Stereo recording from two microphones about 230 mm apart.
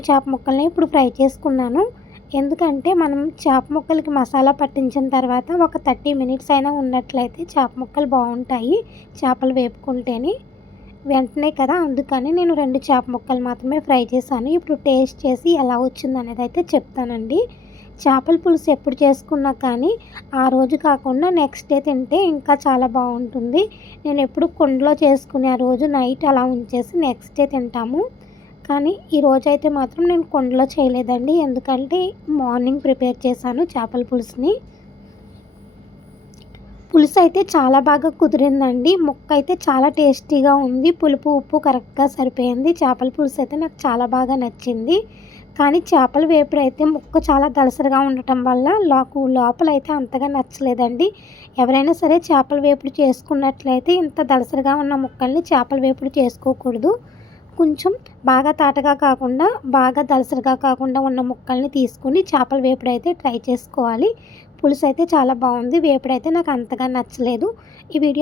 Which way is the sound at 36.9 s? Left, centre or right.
Centre.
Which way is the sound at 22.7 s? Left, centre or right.
Centre.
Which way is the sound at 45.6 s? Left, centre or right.
Centre.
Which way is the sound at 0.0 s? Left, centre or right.
Centre.